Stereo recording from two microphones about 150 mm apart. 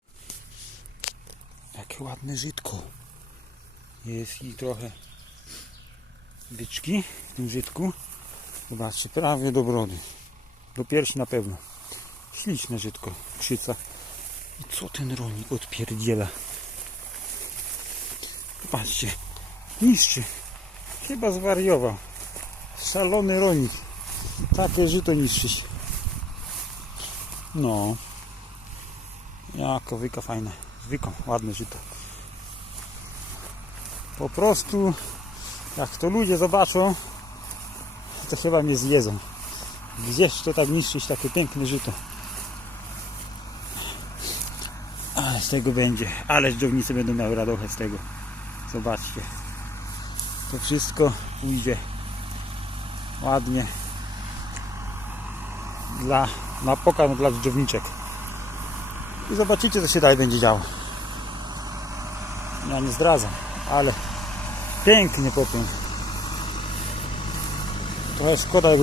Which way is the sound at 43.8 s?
30° left (ahead or behind).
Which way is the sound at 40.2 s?
30° left (ahead or behind).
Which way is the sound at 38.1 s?
25° left (ahead or behind).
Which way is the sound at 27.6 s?
35° left (ahead or behind).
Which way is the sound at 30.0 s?
15° left (ahead or behind).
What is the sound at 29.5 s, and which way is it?
Speech, 40° left (ahead or behind).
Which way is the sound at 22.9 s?
25° left (ahead or behind).